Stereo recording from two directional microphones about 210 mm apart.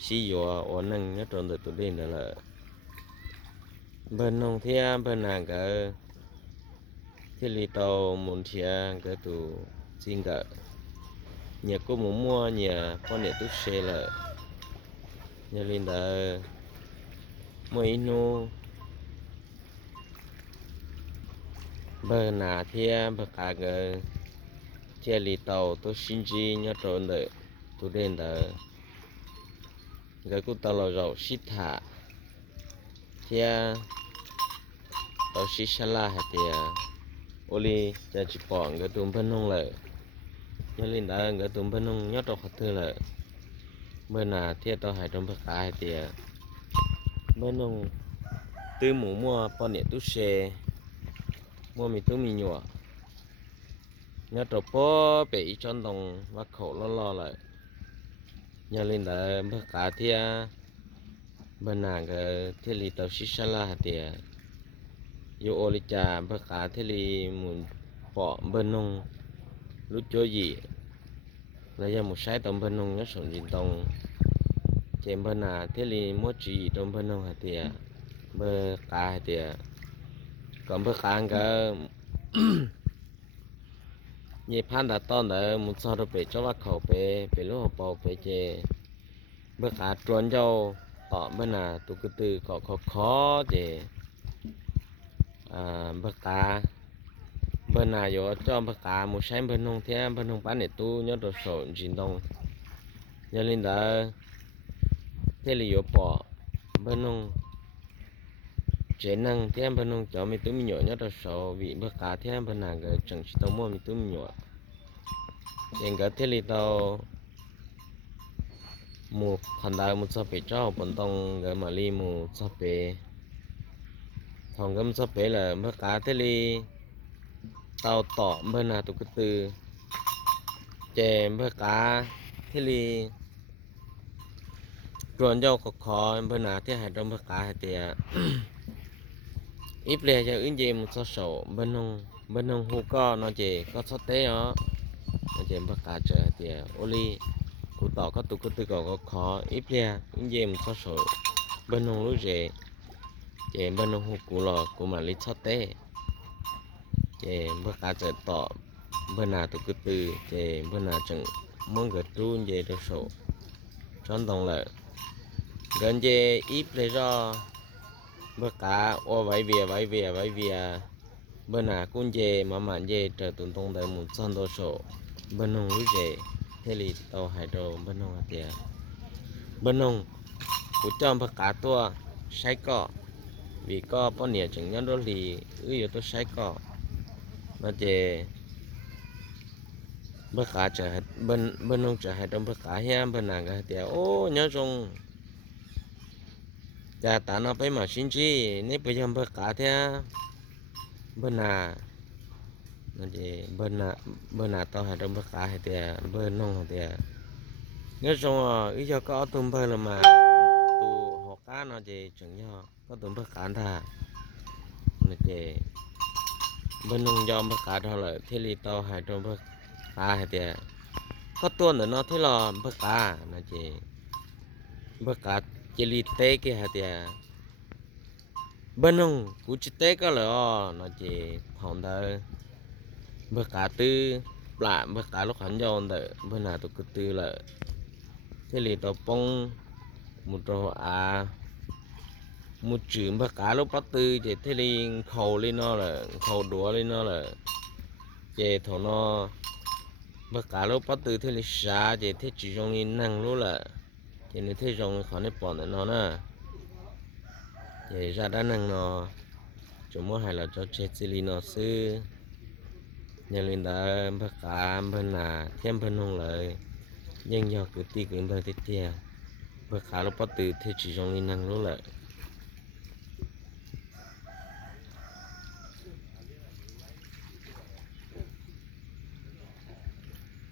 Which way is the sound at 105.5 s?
30° right (ahead or behind).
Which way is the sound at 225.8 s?
30° right (ahead or behind).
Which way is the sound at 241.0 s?
25° right (ahead or behind).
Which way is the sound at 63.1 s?
5° right (ahead or behind).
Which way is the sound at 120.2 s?
25° right (ahead or behind).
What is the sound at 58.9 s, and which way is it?
Speech, 25° right (ahead or behind).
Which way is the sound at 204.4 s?
30° right (ahead or behind).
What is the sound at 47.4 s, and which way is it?
Speech, 30° right (ahead or behind).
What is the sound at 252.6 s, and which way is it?
Speech, 30° right (ahead or behind).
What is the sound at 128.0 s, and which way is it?
Speech, 30° right (ahead or behind).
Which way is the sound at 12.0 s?
25° right (ahead or behind).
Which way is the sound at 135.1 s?
30° right (ahead or behind).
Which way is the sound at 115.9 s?
30° right (ahead or behind).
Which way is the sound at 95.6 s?
25° right (ahead or behind).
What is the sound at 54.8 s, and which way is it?
Speech, 30° right (ahead or behind).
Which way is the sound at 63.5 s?
30° right (ahead or behind).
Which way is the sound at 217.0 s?
30° right (ahead or behind).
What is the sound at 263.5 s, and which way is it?
Speech, 30° right (ahead or behind).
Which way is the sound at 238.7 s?
30° right (ahead or behind).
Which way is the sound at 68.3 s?
30° right (ahead or behind).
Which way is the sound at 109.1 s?
25° right (ahead or behind).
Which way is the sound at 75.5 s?
20° right (ahead or behind).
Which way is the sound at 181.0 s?
30° right (ahead or behind).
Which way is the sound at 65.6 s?
30° right (ahead or behind).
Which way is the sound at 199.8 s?
30° right (ahead or behind).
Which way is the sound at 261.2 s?
30° right (ahead or behind).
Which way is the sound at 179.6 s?
35° right (ahead or behind).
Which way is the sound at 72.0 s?
20° right (ahead or behind).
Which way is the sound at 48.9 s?
25° right (ahead or behind).